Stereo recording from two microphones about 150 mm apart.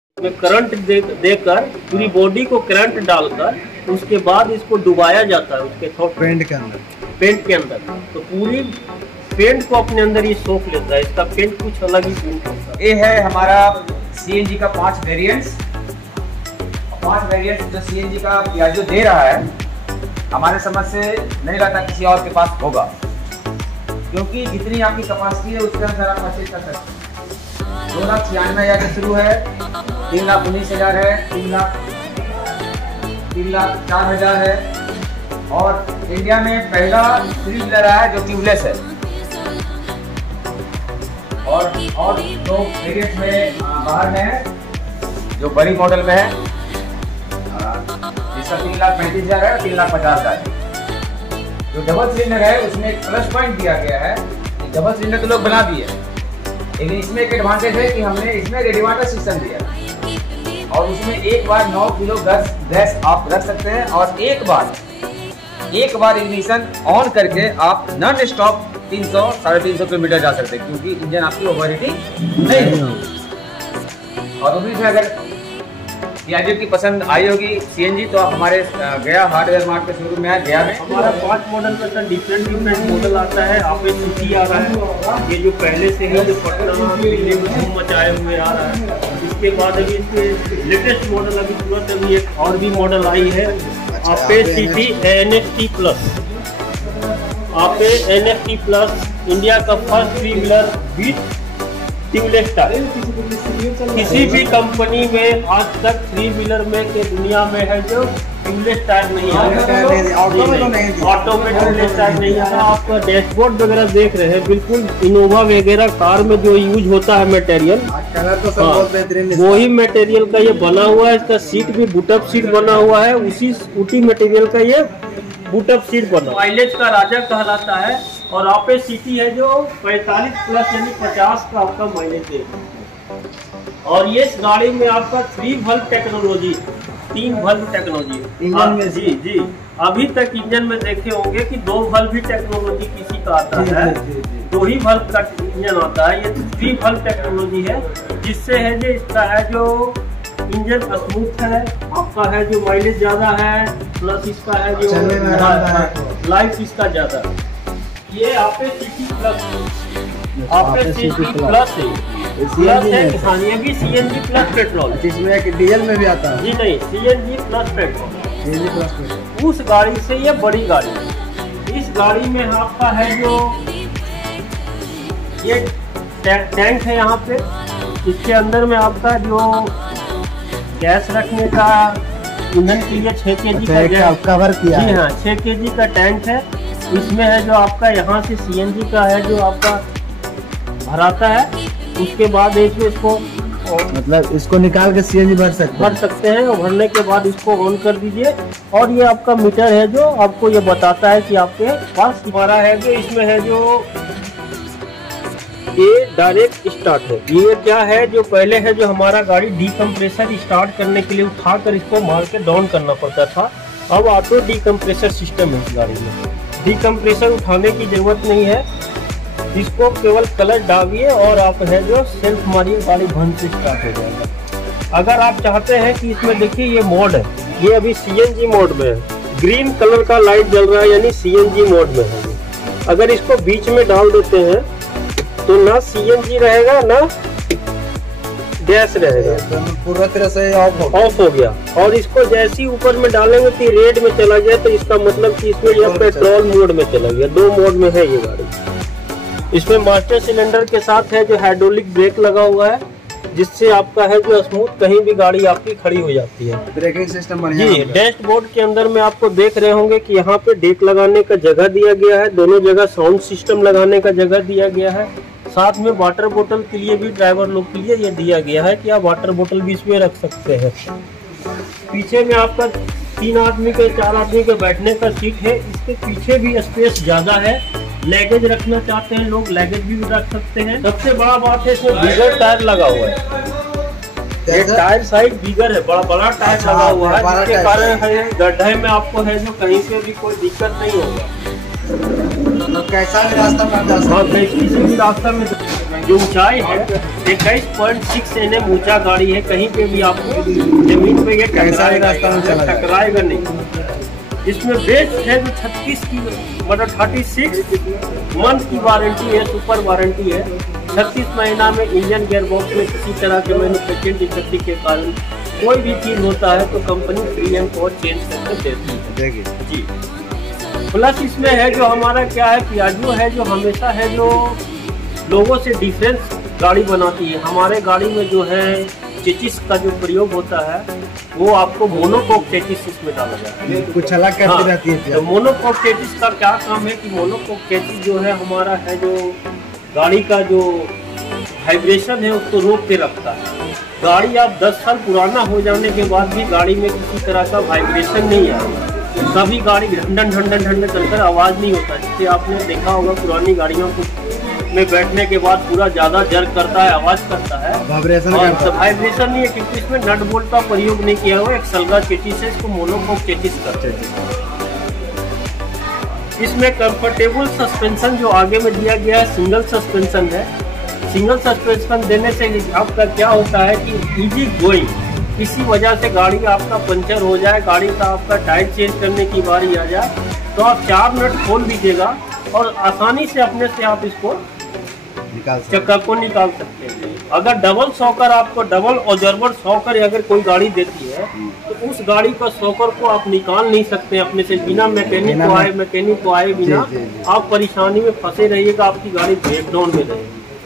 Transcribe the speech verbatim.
में करंट दे, देकर पूरी बॉडी को करंट डालकर उसके बाद इसको डुबाया जाता है उसके थोड़ा पेंट के अंदर पेंट के अंदर तो पूरी पेंट को अपने अंदर ये सोख लेता है। इसका पेंट कुछ अलग ही पेंट होता है। ये है हमारा सीएनजी का पांच वेरिएंट्स पांच वेरिएंट्स जो सीएनजी का पियाजो दे रहा है हमारे समझ से नहीं लगता किसी और के पास होगा, क्योंकि जितनी आपकी कैपेसिटी है उसके अनुसार आप परचेज कर सकते हैं। दो लाख छियानवे हजार से शुरू है, तीन लाख उन्नीस हजार है, तीन लाख तीन लाख चार हजार है और इंडिया में पहला थ्री व्हीलर है जो ट्यूबलेस है और और दो वेरिएंट में बाहर में है जो बड़ी मॉडल में है जिसका तीन लाख पैंतीस हजार है, तीन लाख पचास हजार है। जो डबल सिलेंडर है उसमें एक प्लस पॉइंट दिया गया है, डबल सिलेंडर तो लोग बना दिए लेकिन इसमें एक एडवांटेज है कि हमने इसमें रेडिवाटर सिस्टम दिया और उसमें एक बार नौ किलो गैस गैस आप रख सकते हैं और एक बार एक बार इग्निशन ऑन करके आप नॉन स्टॉप तीन सौ साढ़े तीन सौ किलोमीटर जा सकते हैं, क्योंकि इंजन आपकी ओवरहीटिंग नहीं है। और उम्मीद है अगर पियाजो की पसंद आई होगी सीएनजी तो आप हमारे गया हार्डवेयर मार्ट के शोरूम में आए। गया में हमारा पांच मॉडल में सर डिफरेंट डिफरेंट मॉडल आता है। आप में सिटी आ रहा है, ये जो पहले से ही जो पटना दिल्ली में धूम मचाए हुए आ रहा है। इसके बाद अभी इसके लेटेस्ट मॉडल अभी तुरंत अभी एक और भी मॉडल आई है आपे city N x T plus. आपे N x T plus India का first three wheeler with tubeless tyre. किसी भी कंपनी में आज तक थ्री व्हीलर में के दुनिया में है जो ट्यूबलेस टायर नहीं आ रहा, ऑटो में ट्यूबलेस टायर नहीं आ रहा। आपका डैशबोर्ड वगैरह देख रहे हैं बिल्कुल इनोवा वगैरह कार में जो यूज होता है मटेरियल तो सब बहुत बेहतरीन वही मटेरियल का ये बना हुआ है। इसका सीट भी बूटअप सीट बना हुआ है, उसी स्कूटी मटेरियल का ये बूटअप सीट बना। माइलेज का राजा कहलाता है और आपे सिटी है जो पैंतालीस प्लस यानी पचास का आपका माइलेज देगा। और ये इस गाड़ी में आपका थ्री वल्व टेक्नोलॉजी तीन वल्व टेक्नोलॉजी इंजन में जी जी अभी तक इंजन में देखे होंगे कि दो वल्व ही टेक्नोलॉजी किसी का आता है, दो ही वल्व का इंजन आता है। ये थ्री वल्व टेक्नोलॉजी है जिससे है जो इसका है जो इंजन स्मूथ है, आपका है जो माइलेज ज्यादा है, प्लस इसका है जो लाइफ इसका ज्यादा है। ये आपे सिटी प्लस आपे सिटी प्लस है, प्लस है हाँ ये भी सीएनजी प्लस पेट्रोल जिसमें डीजल में भी आता है जी नहीं CNG plus petrol CNG plus petrol. उस गाड़ी से ये बड़ी गाड़ी है। इस गाड़ी में आपका है जो ये टैंक है यहाँ पे, इसके अंदर में आपका जो गैस रखने का ईंधन के लिए छह के जी का कवर किया जी हाँ छह के जी का टैंक है। इसमें है जो आपका यहाँ से सीएनजी का है जो आपका भराता है, उसके बाद इसको इसको मतलब इसको निकाल के सीएनजी भर सकते भर सकते हैं और भरने के बाद इसको ऑन कर दीजिए और ये आपका मीटर है जो आपको ये बताता है कि आपके पास हमारा है जो इसमें है जो ये डायरेक्ट स्टार्ट है। ये क्या है जो पहले है जो हमारा गाड़ी डीकम्प्रेसर स्टार्ट करने के लिए उठाकर इसको मार के डाउन करना पड़ता था, अब ऑटो डीकम्प्रेसर सिस्टम है इस गाड़ी में। डीकम्प्रेसर उठाने की जरूरत नहीं है, इसको केवल कलर डालिए और आप है जो सेल्फ मारिए, गाड़ी बंद से स्टार्ट हो जाएगा। अगर आप चाहते हैं कि इसमें देखिए ये मोड है, ये अभी सीएनजी मोड में है, ग्रीन कलर का लाइट जल रहा है यानी सीएनजी मोड में है। अगर इसको बीच में डाल देते हैं तो ना सीएनजी रहेगा ना गैस रहेगा, पूरा तरह से ऑफ ऑफ हो गया। और इसको जैसे ही ऊपर में डालेंगे कि रेड में चला गया तो इसका मतलब कि इसमें यह पेट्रोल मोड में चला गया। दो मोड में है ये गाड़ी। इसमें मास्टर सिलेंडर के साथ है जो हाइड्रोलिक ब्रेक लगा हुआ है, जिससे आपका है जो स्मूथ कहीं भी गाड़ी आपकी खड़ी हो जाती है। ब्रेकिंग सिस्टम बढ़िया है। डैशबोर्ड के अंदर में आपको देख रहे होंगे कि यहाँ पे डेक लगाने का जगह दिया गया है, दोनों जगह साउंड सिस्टम लगाने का जगह दिया गया है। साथ में वाटर बोतल के लिए भी ड्राइवर लोग के लिए ये दिया गया है कि आप वाटर बोतल भी इसमें रख सकते हैं। पीछे में आपका तीन आदमी के चार आदमी के बैठने का सीट है, इसके पीछे भी स्पेस ज्यादा है। लगेज रखना चाहते हैं लोग, लगेज भी रख सकते हैं। सबसे बड़ा बात है इसमें बिगर टायर लगा हुआ है, ये टायर साइज बिगर है, बड़ा बड़ा टायर लगा हुआ है, जिसके कारण है गड्ढे में आपको है जो कहीं से भी कोई दिक्कत नहीं होगा। तो कैसा भी रास्ता में हाँ किसी भी रास्ता में जो ऊंचाई है इक्कीस पॉइंट सिक्स एन एम ऊंचा गाड़ी है, कहीं पे भी आपको जमीन पे ये कैसा भी रास्ता में टकराएगा नहीं। इसमें बेस्ट है जो छत्तीस की मतलब थर्टी सिक्स मंथ की वारंटी है, सुपर वारंटी है। छत्तीस महीना में इंजन गियर बॉक्स में किसी तरह के मैन्युफैक्चरिंग डिफेक्ट के कारण कोई भी चीज होता है तो company free and for change करके देती है जी। प्लस इसमें है जो हमारा क्या है पियाजो है जो हमेशा है जो लोगों से डिफरेंस गाड़ी बनाती है। हमारे गाड़ी में जो है चेचिस का जो प्रयोग होता है वो आपको मोनोकोक चेचिस इसमें डाला जाता है, कुछ अलग करती रहती है। तो मोनोकोक चेचिस का क्या काम है कि मोनोकोक चेचिस जो है हमारा है जो गाड़ी का जो वाइब्रेशन है उसको रोक के रखता है। गाड़ी आप दस साल पुराना हो जाने के बाद भी गाड़ी में किसी तरह का वाइब्रेशन नहीं आएगा, कभी गाड़ी ढंडन ढंडन ढंडन चलकर आवाज़ नहीं होता। जिससे आपने देखा होगा पुरानी गाड़ियों को में बैठने के बाद पूरा ज़्यादा जर्क करता है, आवाज़ करता है, वाइब्रेशन वाइब्रेशन नहीं है क्योंकि इसमें नट बोल्ट का प्रयोग नहीं किया हुआ। एक सलगा चेचिस है, इसको मोनोकोक चेचिस करते हैं। इसमें कंफर्टेबल सस्पेंशन जो आगे में दिया गया है सिंगल सस्पेंशन है। सिंगल सस्पेंशन देने से आपका क्या होता है कि इजी गोइंग, किसी वजह से गाड़ी आपका पंचर हो जाए, गाड़ी का आपका टायर चेंज करने की बारी आ जाए तो आप चार मिनट खोल दीजिएगा और आसानी से अपने से आप इसको निकाल चक्का को निकाल सकते हैं। अगर डबल शॉकर आपको डबल ऑब्जर्वर शॉकर अगर कोई गाड़ी देती है तो उस गाड़ी का शॉकर को आप निकाल नहीं सकते अपने से, बिना मैकेनिक को आए मैकेनिक को आए बिना आप परेशानी में फंसे रहिएगा, आपकी गाड़ी ब्रेकडाउन में रहेगी।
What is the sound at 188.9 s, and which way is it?
Speech, centre (ahead or behind).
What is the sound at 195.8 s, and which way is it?
Speech, centre (ahead or behind).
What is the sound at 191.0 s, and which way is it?
Speech, centre (ahead or behind).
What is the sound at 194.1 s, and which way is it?
Speech, 50° right (ahead or behind).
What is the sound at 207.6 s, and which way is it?
A man's voice, 45° left (ahead or behind).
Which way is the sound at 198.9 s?
25° left (ahead or behind).